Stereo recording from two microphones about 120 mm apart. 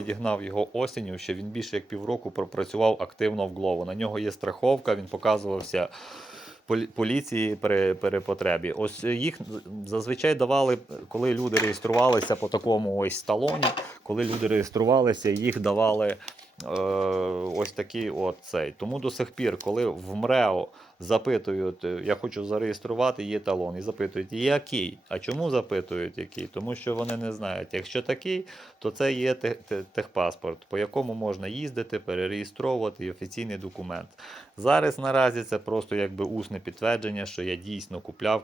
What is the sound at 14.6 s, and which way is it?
Speech, 30° right (ahead or behind).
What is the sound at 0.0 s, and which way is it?
Speech, 10° left (ahead or behind).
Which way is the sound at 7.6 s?
10° left (ahead or behind).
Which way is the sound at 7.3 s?
25° left (ahead or behind).